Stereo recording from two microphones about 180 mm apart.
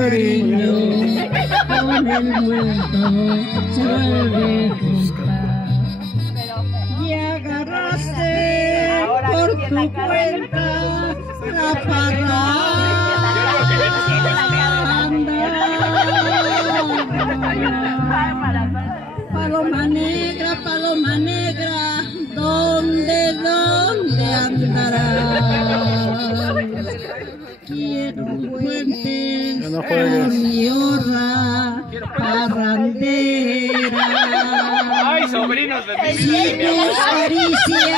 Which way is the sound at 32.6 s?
75° right (ahead or behind).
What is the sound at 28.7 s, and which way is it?
Music, 80° right.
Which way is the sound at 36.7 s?
5° left (ahead or behind).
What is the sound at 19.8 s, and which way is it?
Music, 80° right.